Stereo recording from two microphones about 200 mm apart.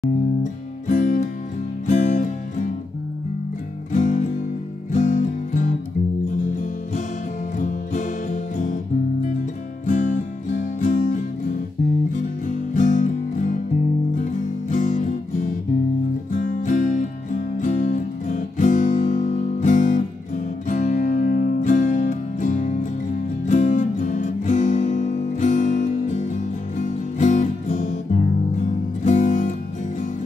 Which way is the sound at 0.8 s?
40° left (ahead or behind).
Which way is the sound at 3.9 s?
40° left (ahead or behind).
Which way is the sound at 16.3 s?
40° left (ahead or behind).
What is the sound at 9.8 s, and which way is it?
Music, 40° left (ahead or behind).